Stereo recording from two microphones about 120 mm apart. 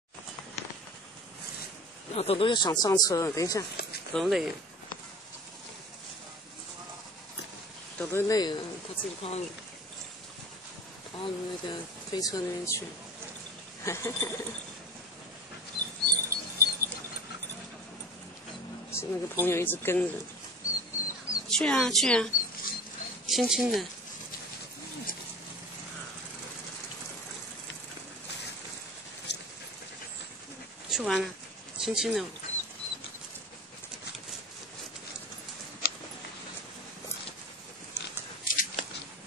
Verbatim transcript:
啊，豆豆也想上车了，等一下，多累。豆豆累了，他自己跑跑到那个推车那边去。是那个朋友一直跟着。去啊去啊，轻轻的。去玩了。轻轻的，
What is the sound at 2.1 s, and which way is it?
Speech, 55° left (ahead or behind).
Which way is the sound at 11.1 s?
40° left (ahead or behind).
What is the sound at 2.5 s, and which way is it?
Speech, 35° left (ahead or behind).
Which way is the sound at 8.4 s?
40° left (ahead or behind).